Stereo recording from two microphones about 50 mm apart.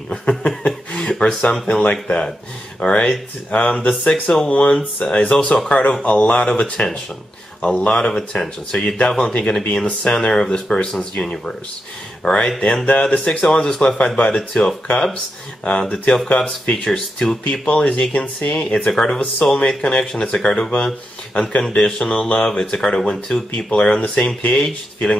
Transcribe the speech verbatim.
or something like that. All right. Um, the Six of Wands is also a card of a lot of attention. A lot of attention. So you're definitely going to be in the center of this person's universe. Alright, and uh, the Six of Wands is clarified by the Two of Cups. Uh, the Two of Cups features two people, as you can see. It's a card of a soulmate connection. It's a card of a unconditional love. It's a card of when two people are on the same page, feeling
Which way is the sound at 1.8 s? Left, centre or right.
Left.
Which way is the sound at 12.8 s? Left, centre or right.
Left.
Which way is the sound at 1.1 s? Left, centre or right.
Centre.